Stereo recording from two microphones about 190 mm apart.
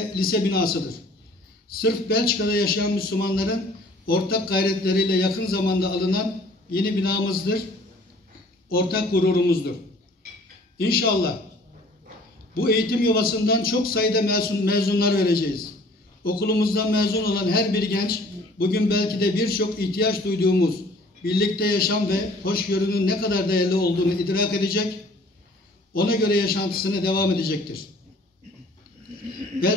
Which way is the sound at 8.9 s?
50° left (ahead or behind).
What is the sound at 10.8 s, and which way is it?
A man's voice, 50° left (ahead or behind).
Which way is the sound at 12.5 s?
50° left (ahead or behind).